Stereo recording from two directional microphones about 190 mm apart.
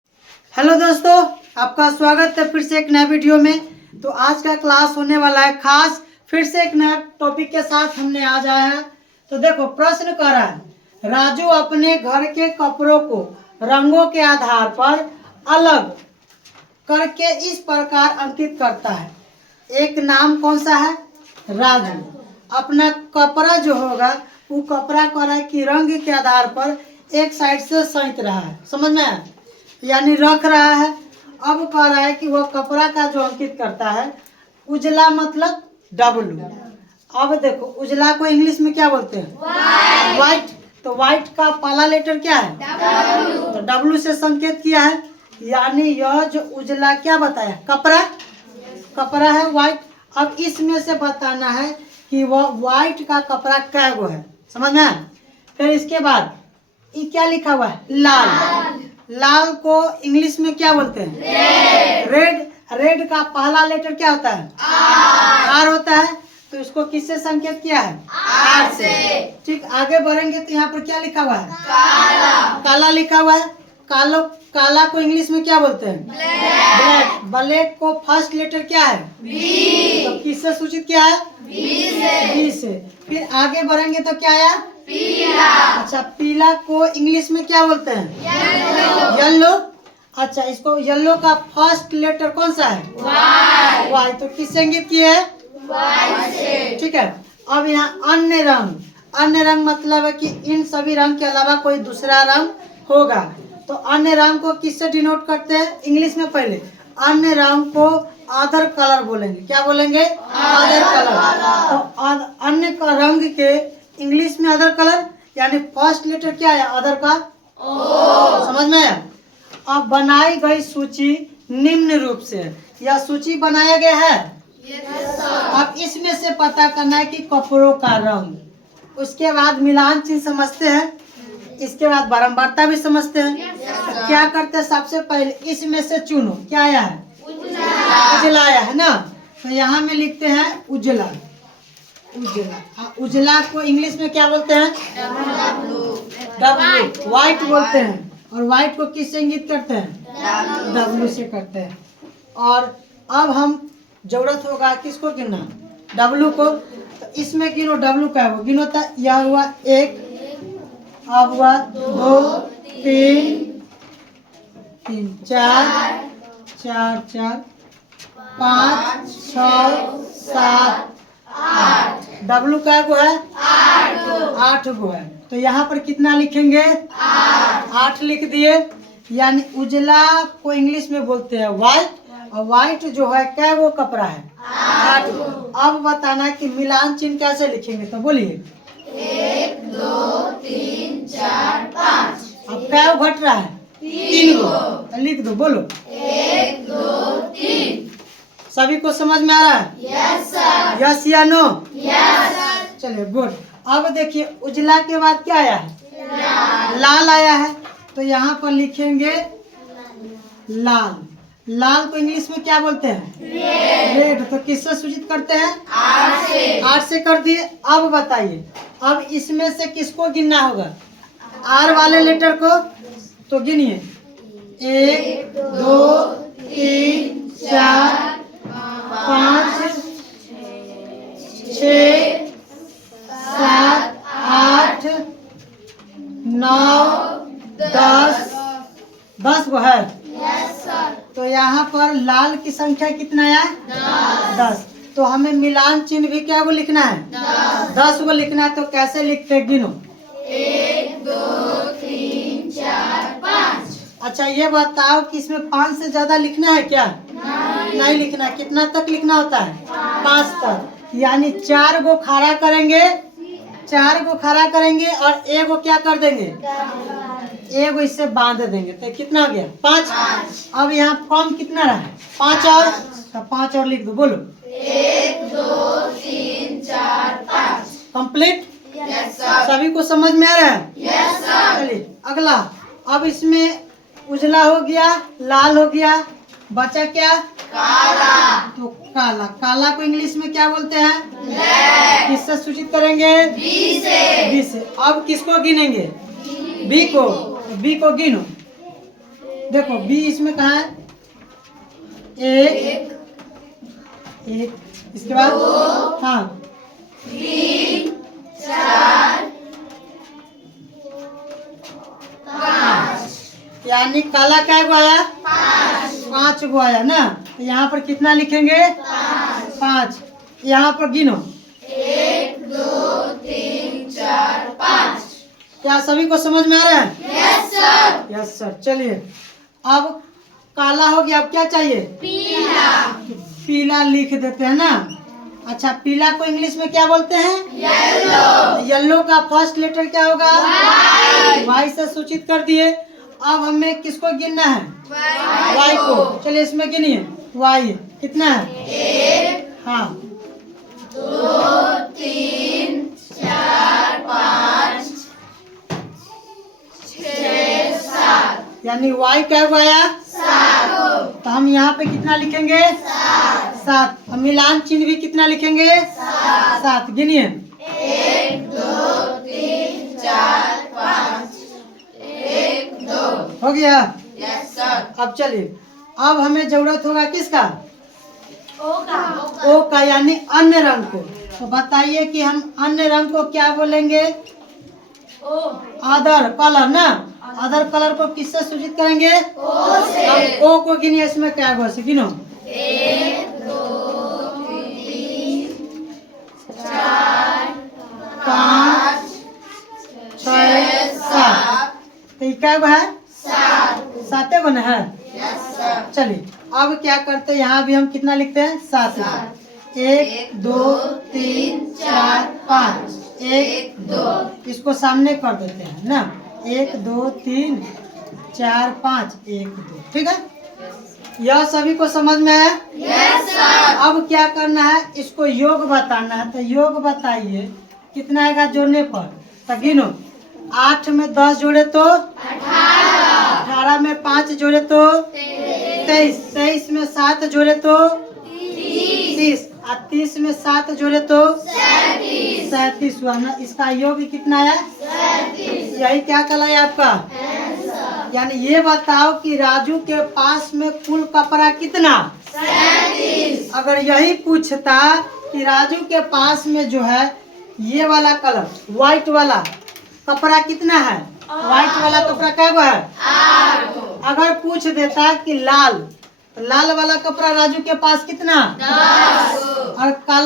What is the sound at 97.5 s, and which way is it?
A woman's voice, 20° right (ahead or behind).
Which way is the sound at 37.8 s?
10° right (ahead or behind).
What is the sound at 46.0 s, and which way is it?
A woman's voice, 10° right (ahead or behind).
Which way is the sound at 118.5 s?
25° right (ahead or behind).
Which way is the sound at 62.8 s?
5° left (ahead or behind).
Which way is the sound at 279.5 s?
30° right (ahead or behind).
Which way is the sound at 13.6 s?
10° right (ahead or behind).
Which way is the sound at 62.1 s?
10° right (ahead or behind).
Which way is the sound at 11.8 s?
20° right (ahead or behind).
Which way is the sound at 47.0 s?
15° right (ahead or behind).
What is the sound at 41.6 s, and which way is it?
A woman's voice, centre (ahead or behind).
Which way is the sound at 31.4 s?
15° right (ahead or behind).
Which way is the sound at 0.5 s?
5° right (ahead or behind).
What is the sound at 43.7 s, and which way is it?
A woman's voice, 10° right (ahead or behind).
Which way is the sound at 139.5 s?
30° right (ahead or behind).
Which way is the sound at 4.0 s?
15° right (ahead or behind).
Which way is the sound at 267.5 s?
15° right (ahead or behind).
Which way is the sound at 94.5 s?
30° right (ahead or behind).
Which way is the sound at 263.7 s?
15° right (ahead or behind).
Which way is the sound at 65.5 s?
10° right (ahead or behind).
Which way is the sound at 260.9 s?
20° right (ahead or behind).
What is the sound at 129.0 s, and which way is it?
A woman's voice, 20° right (ahead or behind).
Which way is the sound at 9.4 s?
25° right (ahead or behind).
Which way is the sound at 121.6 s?
5° right (ahead or behind).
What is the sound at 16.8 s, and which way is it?
A woman's voice, 25° right (ahead or behind).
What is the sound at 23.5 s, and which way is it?
A woman's voice, 15° right (ahead or behind).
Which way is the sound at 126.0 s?
30° right (ahead or behind).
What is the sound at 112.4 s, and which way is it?
A woman's voice, 10° right (ahead or behind).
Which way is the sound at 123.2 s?
20° right (ahead or behind).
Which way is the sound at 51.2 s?
20° right (ahead or behind).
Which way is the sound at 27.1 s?
20° right (ahead or behind).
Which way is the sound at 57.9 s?
5° left (ahead or behind).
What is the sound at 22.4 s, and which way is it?
A woman's voice, 25° right (ahead or behind).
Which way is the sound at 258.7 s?
25° right (ahead or behind).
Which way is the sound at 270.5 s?
15° right (ahead or behind).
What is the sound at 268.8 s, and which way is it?
A woman's voice, 30° right (ahead or behind).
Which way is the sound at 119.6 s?
5° right (ahead or behind).